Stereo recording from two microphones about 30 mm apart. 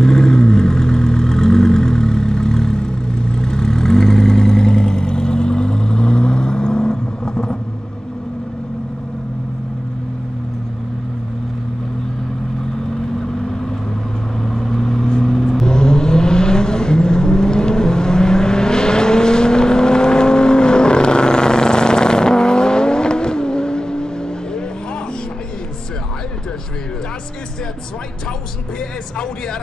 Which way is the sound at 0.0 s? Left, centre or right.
Left.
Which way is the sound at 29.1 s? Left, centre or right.
Left.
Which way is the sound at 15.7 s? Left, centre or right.
Left.